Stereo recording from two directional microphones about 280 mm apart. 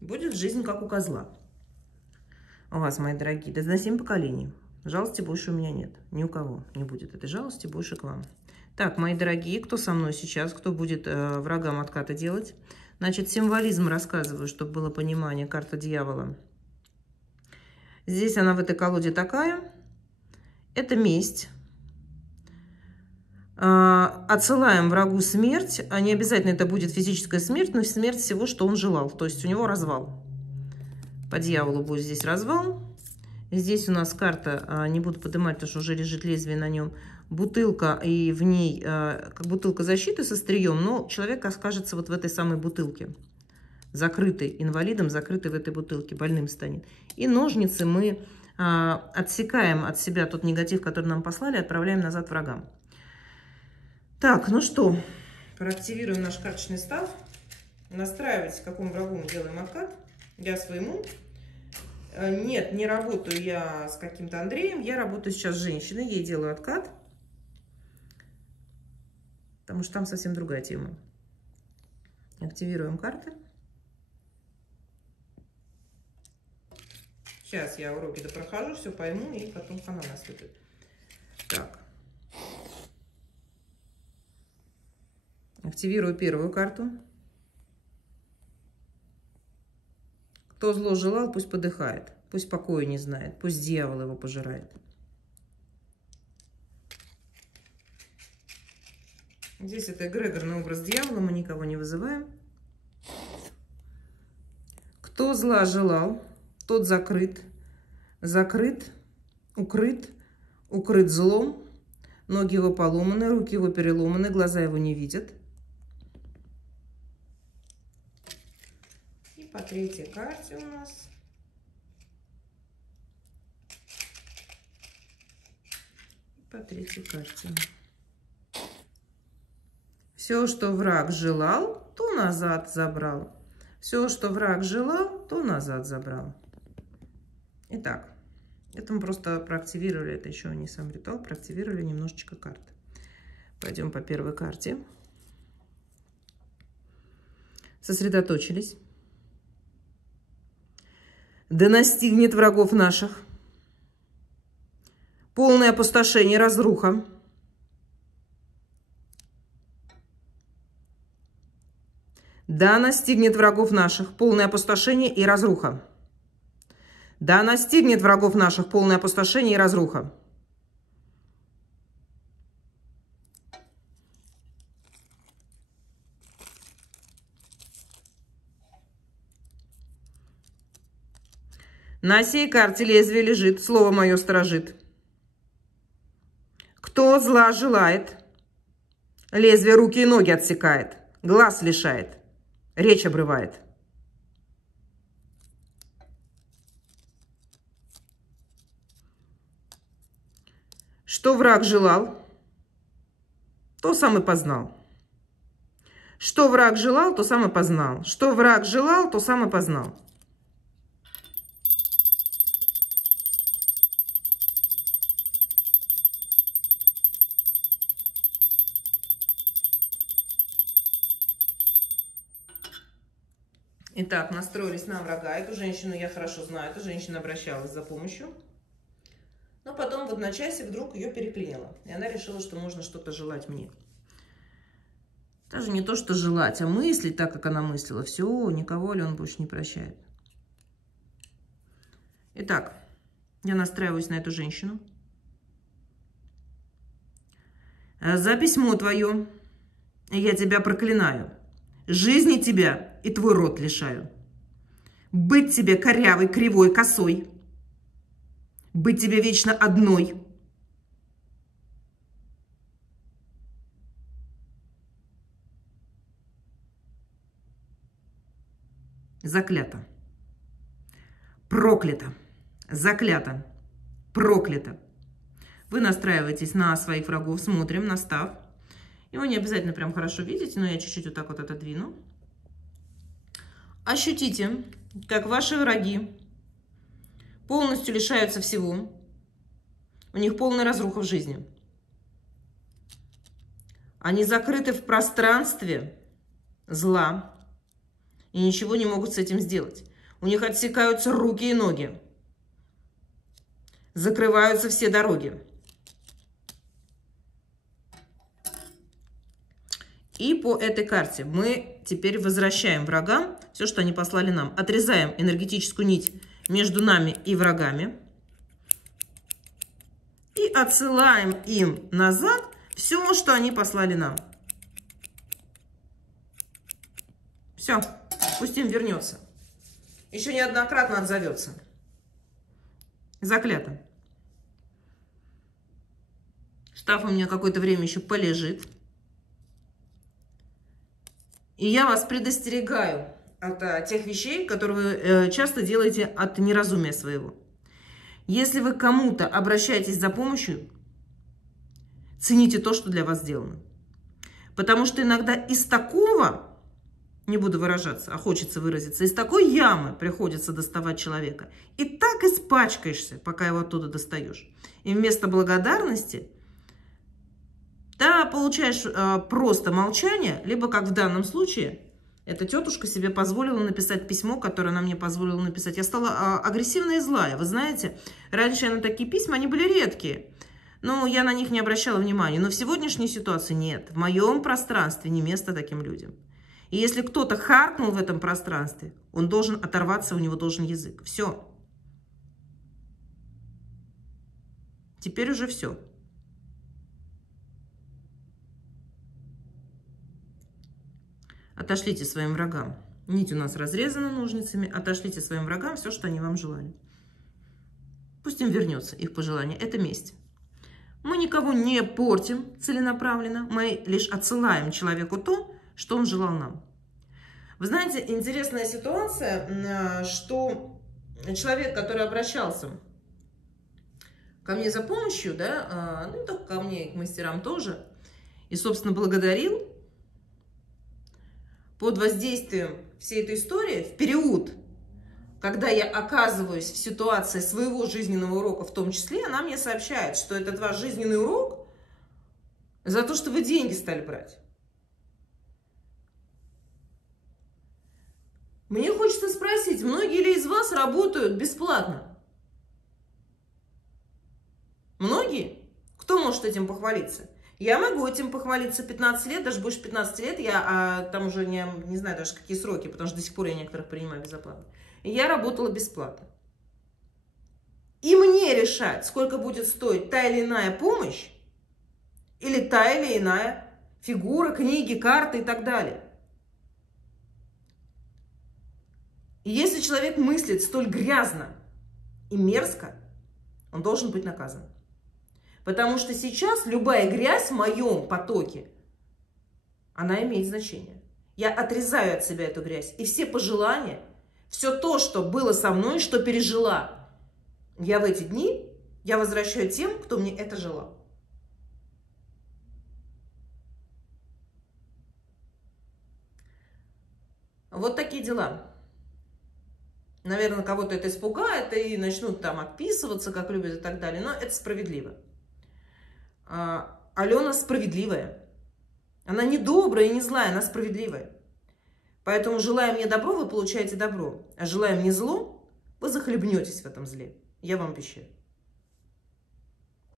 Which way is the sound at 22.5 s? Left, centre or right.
Centre.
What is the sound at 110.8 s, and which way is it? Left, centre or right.
Speech, left.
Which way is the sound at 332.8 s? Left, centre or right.
Centre.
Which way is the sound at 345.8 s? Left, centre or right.
Centre.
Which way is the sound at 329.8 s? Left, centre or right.
Centre.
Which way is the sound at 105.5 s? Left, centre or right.
Left.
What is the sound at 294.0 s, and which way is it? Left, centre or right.
Speech, centre.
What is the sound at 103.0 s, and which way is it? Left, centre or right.
Sneeze, centre.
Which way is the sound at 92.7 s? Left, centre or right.
Centre.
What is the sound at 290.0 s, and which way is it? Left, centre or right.
Speech, centre.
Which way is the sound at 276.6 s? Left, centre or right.
Centre.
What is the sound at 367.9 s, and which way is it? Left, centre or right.
Speech, centre.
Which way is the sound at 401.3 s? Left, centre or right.
Centre.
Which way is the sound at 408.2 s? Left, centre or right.
Centre.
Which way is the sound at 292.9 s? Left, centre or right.
Centre.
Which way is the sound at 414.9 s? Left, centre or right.
Centre.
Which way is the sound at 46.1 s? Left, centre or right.
Centre.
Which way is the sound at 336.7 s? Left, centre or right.
Centre.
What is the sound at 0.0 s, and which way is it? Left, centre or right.
Speech, centre.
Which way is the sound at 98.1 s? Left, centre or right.
Centre.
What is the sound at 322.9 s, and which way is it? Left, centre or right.
Scissors, centre.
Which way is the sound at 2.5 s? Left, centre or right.
Centre.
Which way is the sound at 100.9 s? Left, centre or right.
Centre.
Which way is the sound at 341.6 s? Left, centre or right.
Centre.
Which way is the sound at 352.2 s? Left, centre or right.
Centre.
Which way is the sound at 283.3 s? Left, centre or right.
Centre.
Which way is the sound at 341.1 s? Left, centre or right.
Centre.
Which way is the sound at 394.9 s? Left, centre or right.
Centre.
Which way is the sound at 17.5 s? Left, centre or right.
Centre.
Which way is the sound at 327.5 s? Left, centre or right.
Centre.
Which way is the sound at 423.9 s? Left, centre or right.
Centre.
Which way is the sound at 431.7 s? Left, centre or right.
Centre.